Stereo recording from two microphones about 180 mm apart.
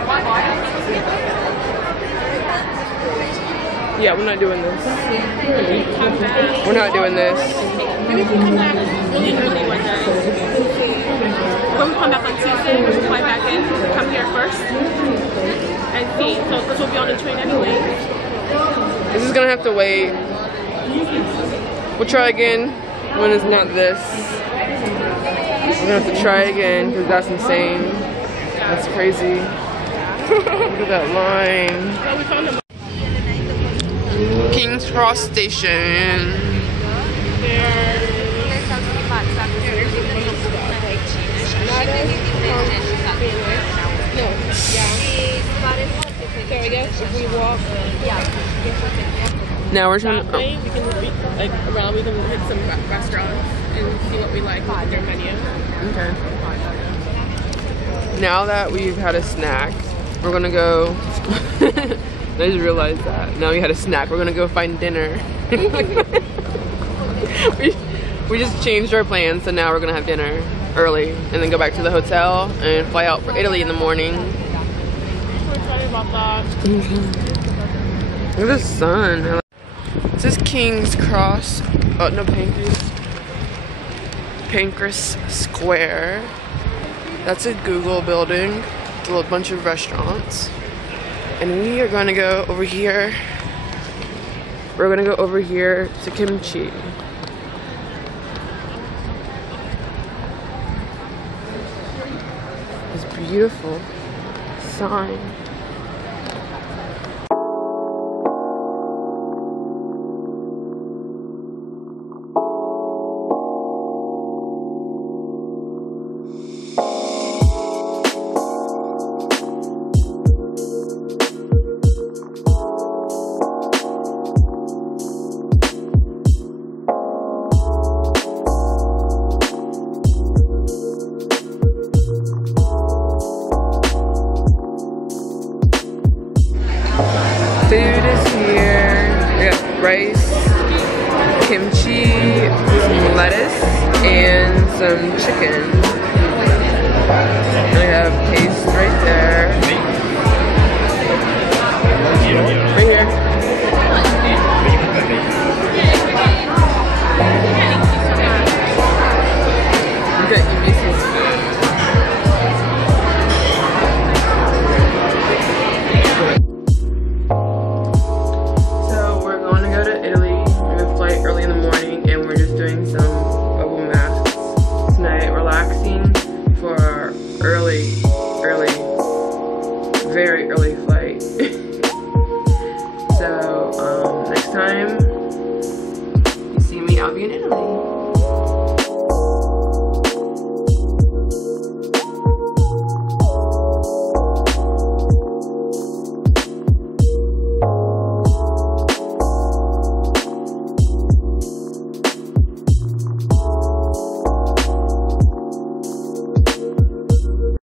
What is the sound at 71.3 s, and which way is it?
Speech, centre (ahead or behind).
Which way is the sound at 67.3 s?
5° right (ahead or behind).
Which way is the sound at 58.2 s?
Centre (ahead or behind).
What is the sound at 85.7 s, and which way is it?
Speech, 5° right (ahead or behind).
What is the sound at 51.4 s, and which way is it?
Speech, 30° left (ahead or behind).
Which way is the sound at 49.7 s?
20° right (ahead or behind).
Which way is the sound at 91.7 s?
10° left (ahead or behind).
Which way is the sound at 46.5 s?
60° left (ahead or behind).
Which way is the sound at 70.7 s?
10° left (ahead or behind).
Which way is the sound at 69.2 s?
Centre (ahead or behind).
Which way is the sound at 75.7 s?
20° left (ahead or behind).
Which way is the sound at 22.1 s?
Centre (ahead or behind).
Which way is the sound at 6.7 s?
5° right (ahead or behind).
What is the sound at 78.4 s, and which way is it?
Speech, 5° right (ahead or behind).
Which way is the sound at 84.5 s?
10° left (ahead or behind).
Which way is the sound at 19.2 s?
Centre (ahead or behind).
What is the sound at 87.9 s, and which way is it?
Speech, 5° right (ahead or behind).